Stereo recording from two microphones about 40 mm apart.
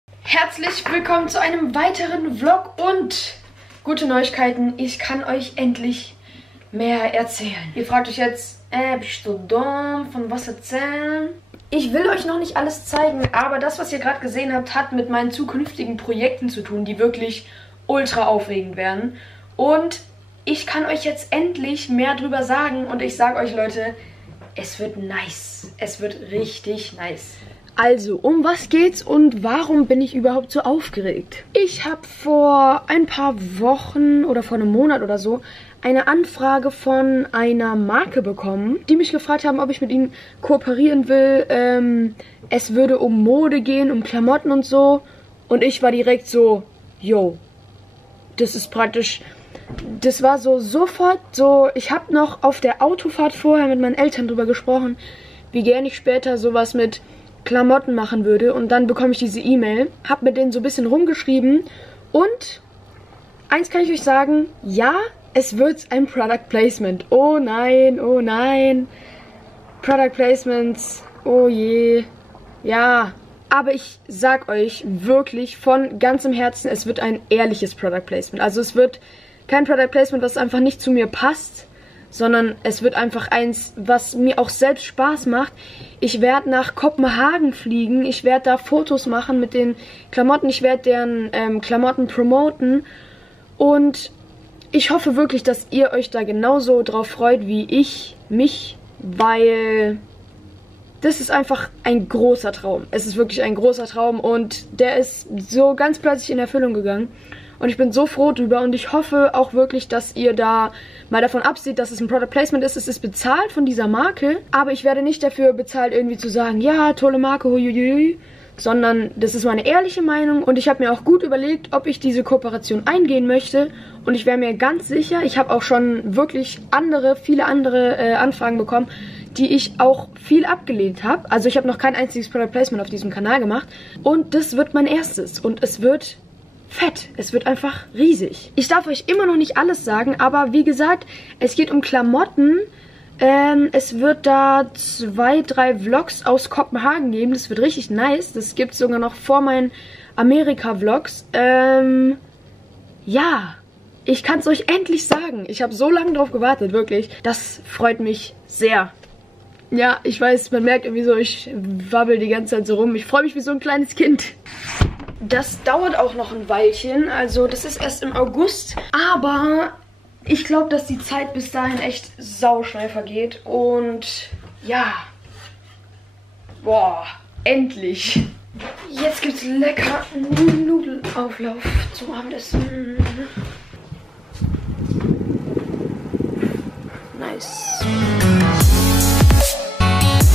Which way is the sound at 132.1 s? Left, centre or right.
Left.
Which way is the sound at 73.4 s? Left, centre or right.
Centre.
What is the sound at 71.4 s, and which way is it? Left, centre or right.
A woman's voice, centre.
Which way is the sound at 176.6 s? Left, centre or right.
Centre.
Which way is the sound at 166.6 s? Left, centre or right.
Centre.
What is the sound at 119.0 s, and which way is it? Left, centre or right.
A woman's voice, centre.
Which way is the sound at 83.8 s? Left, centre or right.
Centre.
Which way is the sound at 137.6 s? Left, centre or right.
Centre.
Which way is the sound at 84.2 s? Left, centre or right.
Centre.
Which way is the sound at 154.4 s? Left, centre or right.
Centre.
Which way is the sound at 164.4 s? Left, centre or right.
Left.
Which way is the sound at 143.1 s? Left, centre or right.
Centre.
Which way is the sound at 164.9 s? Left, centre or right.
Centre.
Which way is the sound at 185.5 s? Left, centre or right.
Centre.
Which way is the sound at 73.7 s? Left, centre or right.
Centre.